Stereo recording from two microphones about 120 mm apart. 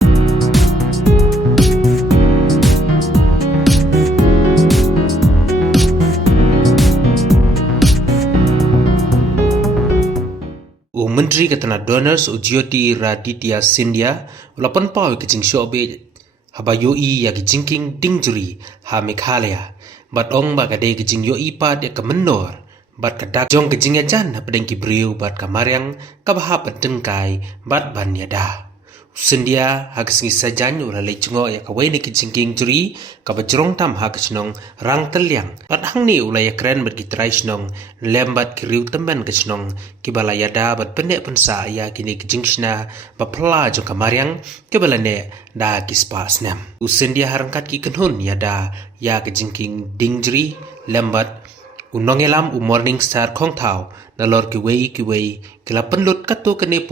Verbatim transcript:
u menteri katana donors u Jyoti Raditya Scindia ulapan pawi kicing shobe habayo i ya kicingking dingjuri ha Meghalaya bat ong ba kade kicing yo i pa de kamenor bat kadak jong kicing jan ha pedeng kibriu bat kamaryang kabaha petengkai bat banyada Scindia ha kisngi sajan ula lechngo ya kawaini kicingking juri kabajrong tam ha kisnong rang telyang bat hangni ula ya kren bat kitrai snong lembat kiriu temban kisnong kibalayada bat pendek pensa ya kini kicingshna bapla jong kamaryang kibalane da kispas nem Scindia harangkat ki kenhun yada ya kicingking dingjri lembat unongelam u morning star khong thau nalor ki wei ki wei kila penlut katu kene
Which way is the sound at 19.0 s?
25° right (ahead or behind).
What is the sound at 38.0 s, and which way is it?
Speech, 15° right (ahead or behind).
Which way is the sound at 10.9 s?
15° right (ahead or behind).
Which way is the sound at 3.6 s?
Centre (ahead or behind).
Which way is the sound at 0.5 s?
Centre (ahead or behind).